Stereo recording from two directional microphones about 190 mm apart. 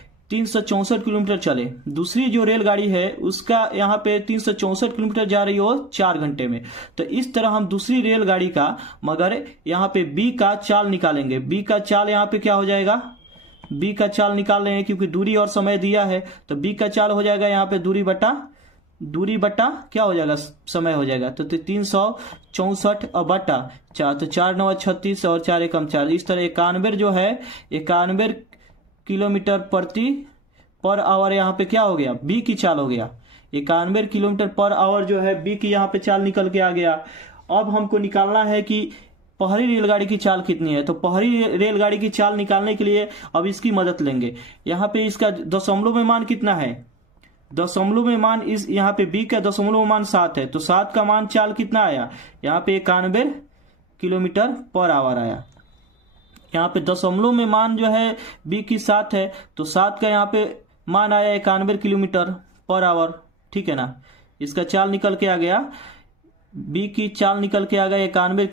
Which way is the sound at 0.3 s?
30° right (ahead or behind).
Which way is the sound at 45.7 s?
35° right (ahead or behind).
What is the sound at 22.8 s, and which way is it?
Speech, 35° right (ahead or behind).